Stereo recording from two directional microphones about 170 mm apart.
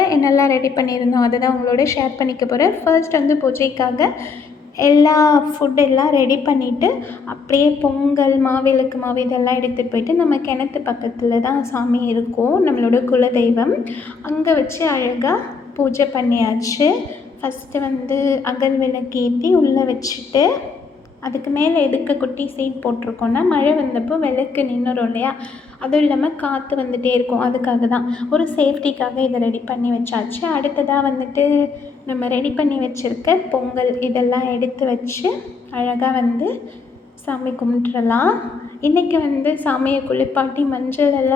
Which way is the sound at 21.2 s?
15° left (ahead or behind).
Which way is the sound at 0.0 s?
20° left (ahead or behind).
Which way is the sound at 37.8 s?
15° left (ahead or behind).